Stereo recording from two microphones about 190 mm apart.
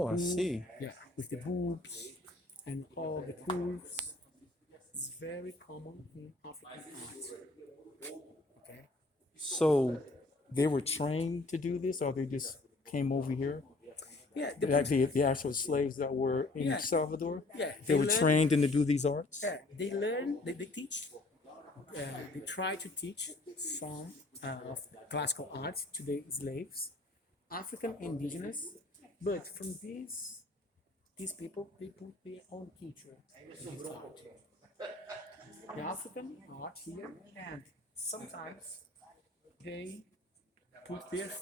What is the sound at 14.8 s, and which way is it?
Speech, 40° left (ahead or behind).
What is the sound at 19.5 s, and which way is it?
Speech, 70° left (ahead or behind).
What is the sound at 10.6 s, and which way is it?
Speech, 25° left (ahead or behind).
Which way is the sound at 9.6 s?
5° left (ahead or behind).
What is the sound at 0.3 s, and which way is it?
Speech, centre (ahead or behind).